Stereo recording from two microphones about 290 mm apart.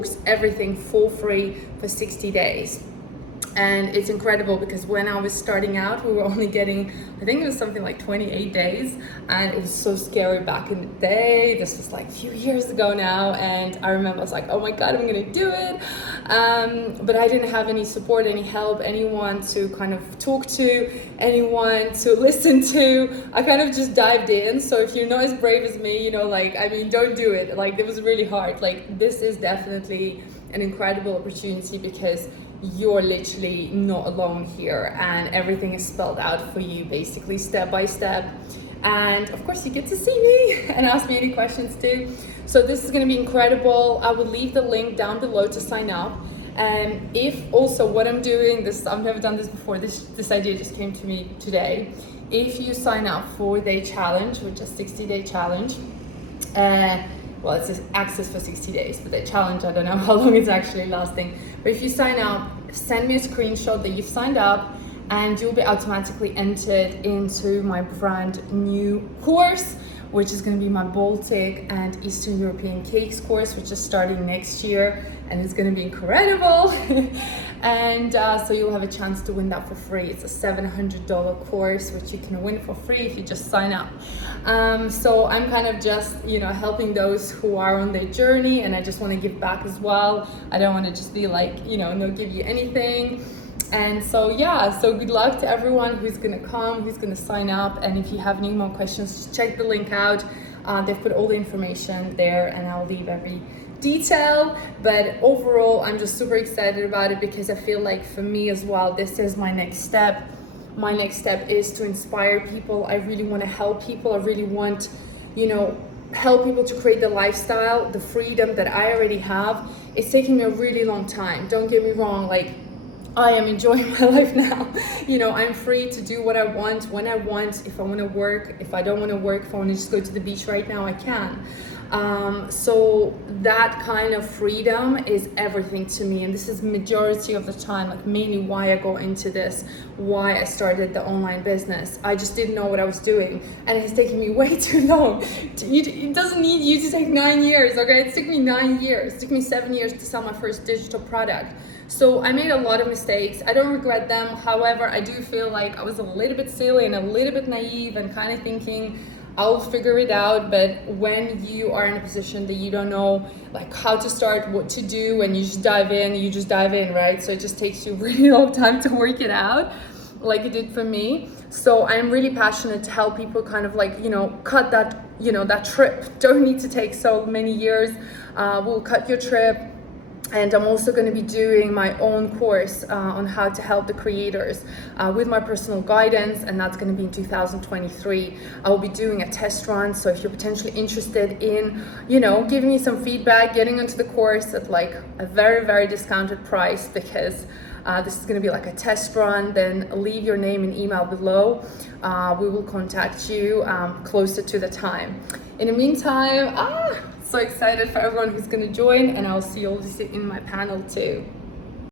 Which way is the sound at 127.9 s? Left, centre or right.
Centre.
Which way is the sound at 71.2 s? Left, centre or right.
Centre.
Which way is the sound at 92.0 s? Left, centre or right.
Centre.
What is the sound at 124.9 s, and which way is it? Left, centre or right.
A woman's voice, centre.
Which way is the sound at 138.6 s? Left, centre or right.
Centre.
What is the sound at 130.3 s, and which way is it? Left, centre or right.
A woman's voice, centre.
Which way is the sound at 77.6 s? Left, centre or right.
Left.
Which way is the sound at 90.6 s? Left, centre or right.
Left.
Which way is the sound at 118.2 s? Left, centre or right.
Centre.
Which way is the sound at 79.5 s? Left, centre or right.
Centre.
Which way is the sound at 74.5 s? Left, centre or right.
Centre.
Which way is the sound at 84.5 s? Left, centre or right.
Centre.